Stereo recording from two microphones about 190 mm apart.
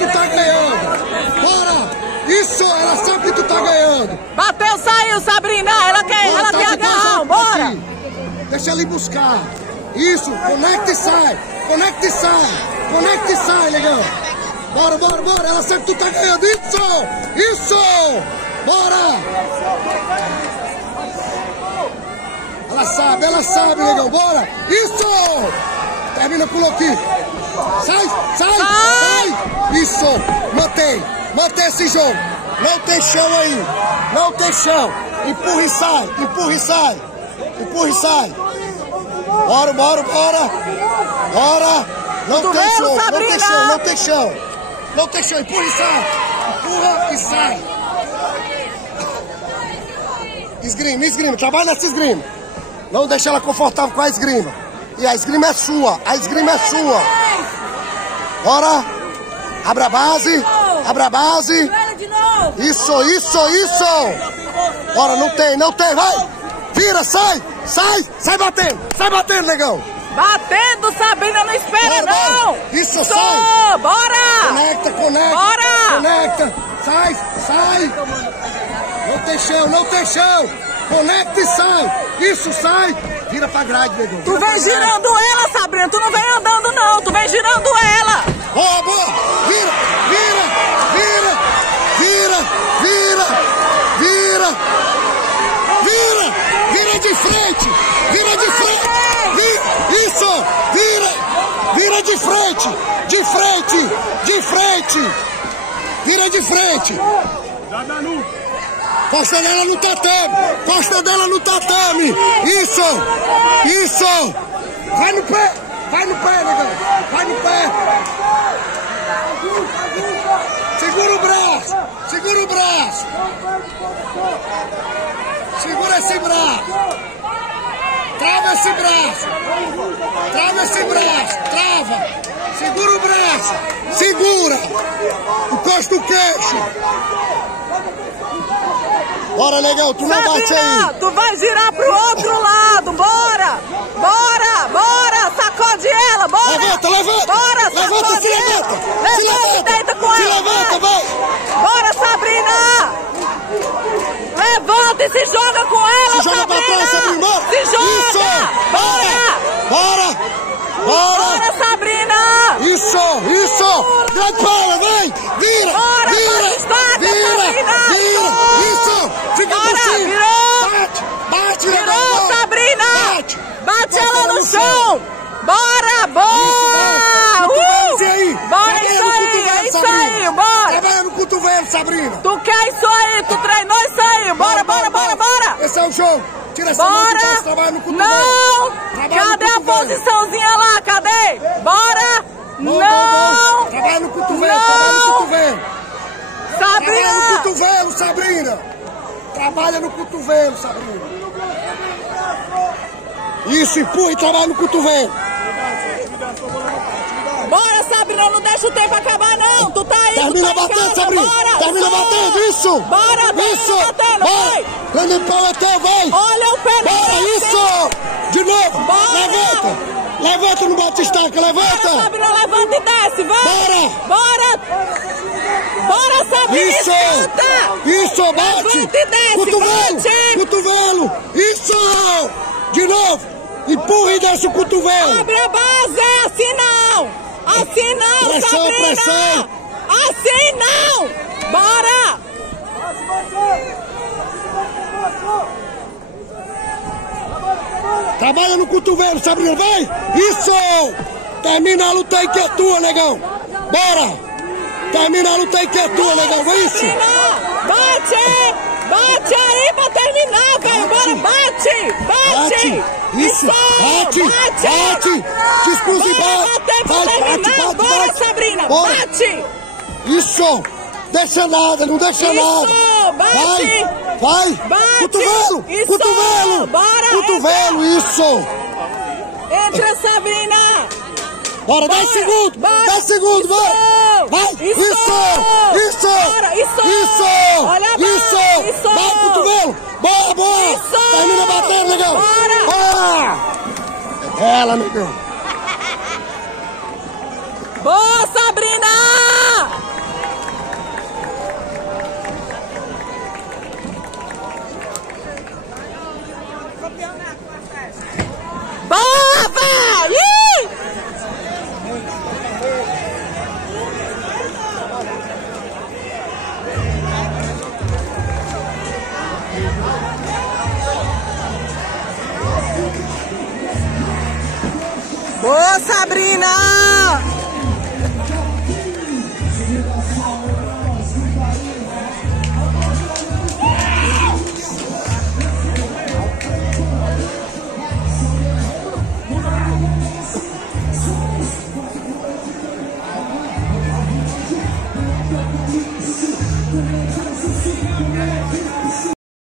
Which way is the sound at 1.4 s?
60° left (ahead or behind).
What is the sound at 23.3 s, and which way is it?
Speech, 60° left (ahead or behind).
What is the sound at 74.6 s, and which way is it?
Speech, 50° left (ahead or behind).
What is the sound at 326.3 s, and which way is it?
Music, 20° left (ahead or behind).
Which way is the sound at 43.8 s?
40° left (ahead or behind).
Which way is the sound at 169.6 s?
Centre (ahead or behind).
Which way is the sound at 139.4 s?
40° left (ahead or behind).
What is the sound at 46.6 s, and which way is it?
Chatter, 55° left (ahead or behind).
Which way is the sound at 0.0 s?
65° left (ahead or behind).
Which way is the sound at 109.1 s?
50° left (ahead or behind).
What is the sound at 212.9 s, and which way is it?
Speech, 35° right (ahead or behind).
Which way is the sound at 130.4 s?
55° left (ahead or behind).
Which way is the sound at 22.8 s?
60° left (ahead or behind).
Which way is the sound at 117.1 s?
60° left (ahead or behind).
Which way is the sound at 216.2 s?
35° right (ahead or behind).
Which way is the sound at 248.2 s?
45° left (ahead or behind).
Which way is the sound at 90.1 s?
55° left (ahead or behind).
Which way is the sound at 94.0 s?
25° left (ahead or behind).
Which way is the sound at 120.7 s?
60° left (ahead or behind).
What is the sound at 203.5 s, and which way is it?
A man's voice, 40° left (ahead or behind).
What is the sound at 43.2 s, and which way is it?
Speech, 15° right (ahead or behind).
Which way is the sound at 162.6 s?
35° left (ahead or behind).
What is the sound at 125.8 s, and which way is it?
Speech, 55° left (ahead or behind).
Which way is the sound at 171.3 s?
45° left (ahead or behind).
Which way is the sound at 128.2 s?
55° left (ahead or behind).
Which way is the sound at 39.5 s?
40° left (ahead or behind).